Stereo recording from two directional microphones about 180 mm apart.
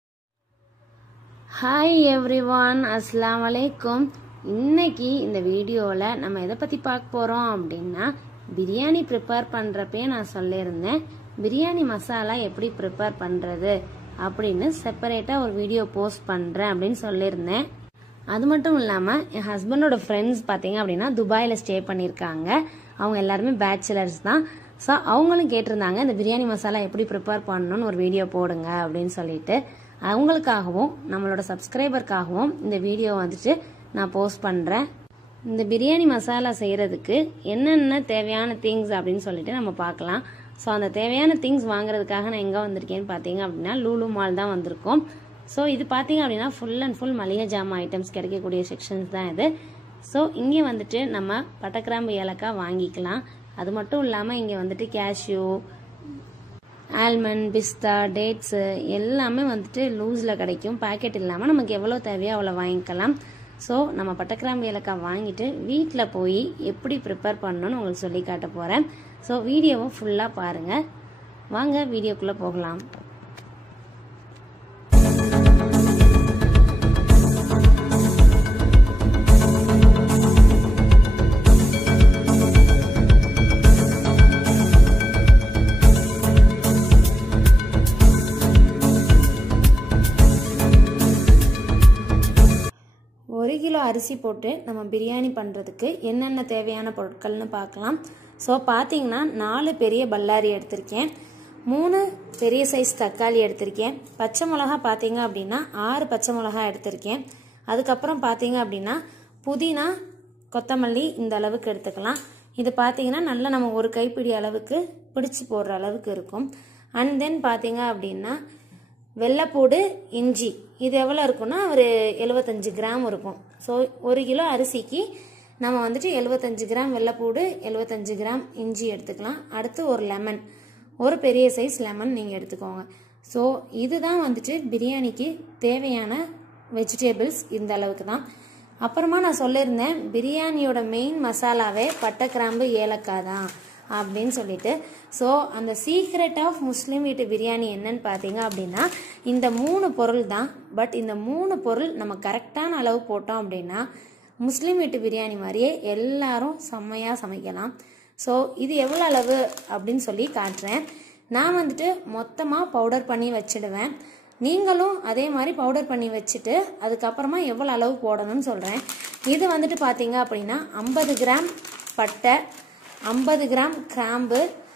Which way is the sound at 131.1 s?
15° right (ahead or behind).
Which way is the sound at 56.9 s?
15° right (ahead or behind).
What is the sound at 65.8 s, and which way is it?
A woman's voice, 15° right (ahead or behind).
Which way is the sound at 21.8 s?
10° right (ahead or behind).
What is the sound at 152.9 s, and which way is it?
A woman's voice, 15° right (ahead or behind).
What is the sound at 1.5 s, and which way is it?
A woman's voice, 20° right (ahead or behind).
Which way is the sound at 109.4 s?
10° right (ahead or behind).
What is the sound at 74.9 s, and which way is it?
Music, centre (ahead or behind).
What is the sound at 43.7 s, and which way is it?
A man's voice, 10° right (ahead or behind).